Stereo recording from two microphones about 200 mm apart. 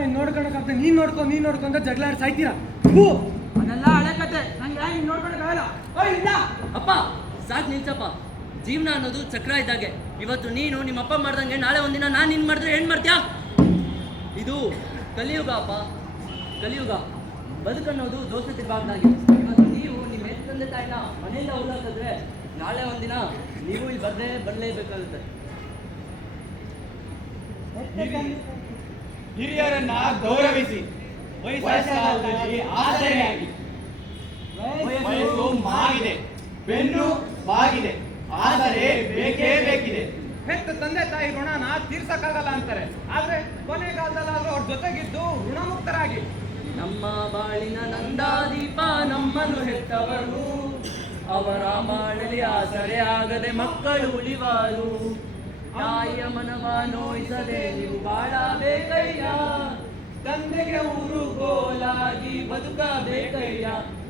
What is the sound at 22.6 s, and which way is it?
A man's voice, 15° right (ahead or behind).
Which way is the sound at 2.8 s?
10° left (ahead or behind).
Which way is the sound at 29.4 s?
Centre (ahead or behind).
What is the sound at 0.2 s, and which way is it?
A woman's voice, 5° right (ahead or behind).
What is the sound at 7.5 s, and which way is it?
A woman's voice, centre (ahead or behind).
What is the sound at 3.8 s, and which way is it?
Music, centre (ahead or behind).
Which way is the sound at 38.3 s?
Centre (ahead or behind).